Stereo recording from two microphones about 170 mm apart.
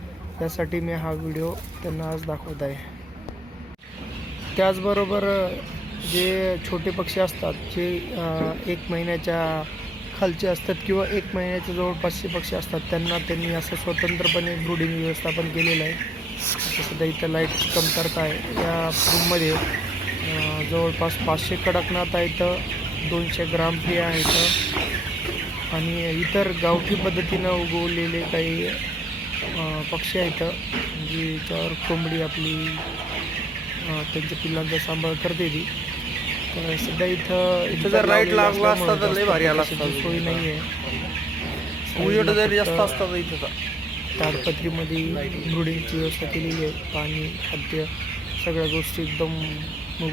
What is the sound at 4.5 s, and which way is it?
Speech, 5° left (ahead or behind).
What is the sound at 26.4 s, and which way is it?
Speech, 5° left (ahead or behind).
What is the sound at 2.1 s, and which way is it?
Speech, centre (ahead or behind).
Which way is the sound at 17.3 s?
5° left (ahead or behind).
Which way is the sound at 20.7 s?
5° left (ahead or behind).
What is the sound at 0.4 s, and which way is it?
Speech, centre (ahead or behind).